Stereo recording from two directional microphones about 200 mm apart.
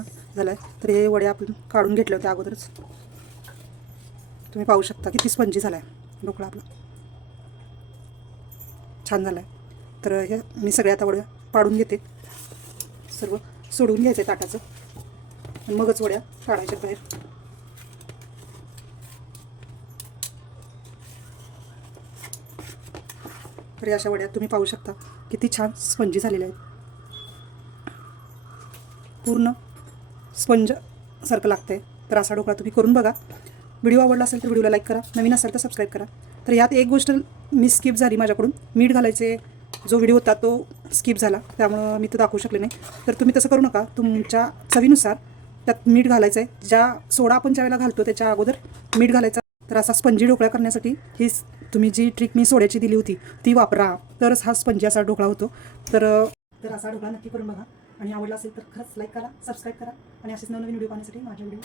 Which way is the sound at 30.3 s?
45° right (ahead or behind).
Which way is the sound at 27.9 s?
45° right (ahead or behind).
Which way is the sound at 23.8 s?
55° right (ahead or behind).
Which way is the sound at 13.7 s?
60° right (ahead or behind).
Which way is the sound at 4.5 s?
60° right (ahead or behind).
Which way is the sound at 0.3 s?
60° right (ahead or behind).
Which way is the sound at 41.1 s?
50° right (ahead or behind).